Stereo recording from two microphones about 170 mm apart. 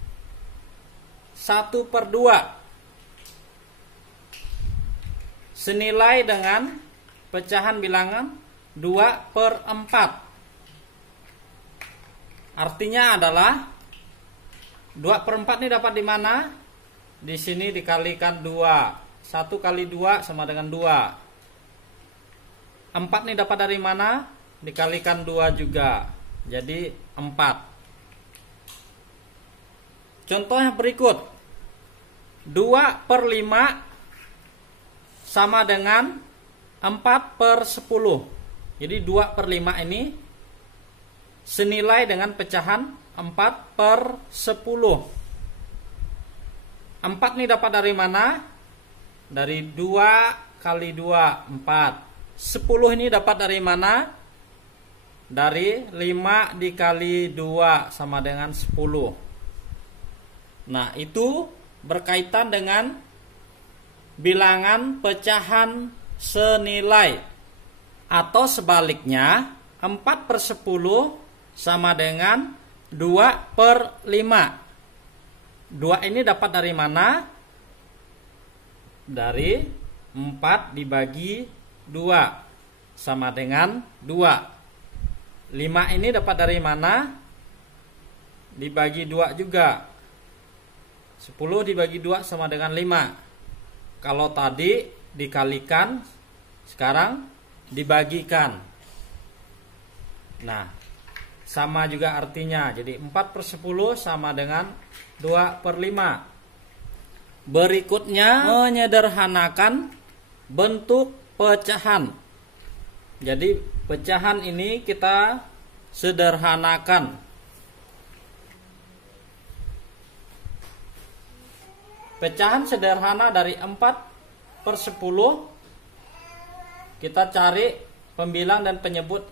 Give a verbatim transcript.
satu per dua senilai dengan pecahan bilangan dua per empat. Artinya adalah dua per empat ini dapat di mana? Di sini dikalikan dua. satu kali dua sama dengan dua. empat ini dapat dari mana? Dikalikan dua juga. Jadi empat. Contoh yang berikut. dua per lima sama dengan empat per sepuluh. Jadi dua per lima ini senilai dengan pecahan empat per sepuluh. empat ini dapat dari mana? Dari dua kali dua, empat. sepuluh ini dapat dari mana? Dari lima dikali dua sama dengan sepuluh. Nah, itu berkaitan dengan bilangan pecahan senilai. Atau sebaliknya, empat per sepuluh sama dengan dua per lima. dua ini dapat dari mana? Dari empat dibagi dua sama dengan dua. lima ini dapat dari mana? Dibagi dua juga. sepuluh dibagi dua sama dengan lima. Kalau tadi dikalikan, sekarang dibagikan. Nah, sama juga artinya. Jadi empat per sepuluh sama dengan dua per lima. Berikutnya menyederhanakan bentuk pecahan. Jadi pecahan ini kita sederhanakan. Pecahan sederhana dari empat per sepuluh. Kita cari pembilang dan penyebut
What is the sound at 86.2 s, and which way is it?
Speech, 70° right (ahead or behind).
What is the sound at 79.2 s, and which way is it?
Speech, 75° right (ahead or behind).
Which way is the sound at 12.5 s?
60° right (ahead or behind).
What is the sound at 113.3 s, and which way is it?
Speech, 75° right (ahead or behind).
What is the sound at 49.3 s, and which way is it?
Speech, 75° right (ahead or behind).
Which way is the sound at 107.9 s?
55° right (ahead or behind).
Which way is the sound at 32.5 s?
70° right (ahead or behind).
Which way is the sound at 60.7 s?
50° right (ahead or behind).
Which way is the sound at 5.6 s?
70° right (ahead or behind).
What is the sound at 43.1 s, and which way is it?
Speech, 75° right (ahead or behind).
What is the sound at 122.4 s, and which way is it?
Speech, 75° right (ahead or behind).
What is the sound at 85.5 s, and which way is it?
Speech, 70° right (ahead or behind).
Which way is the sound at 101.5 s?
75° right (ahead or behind).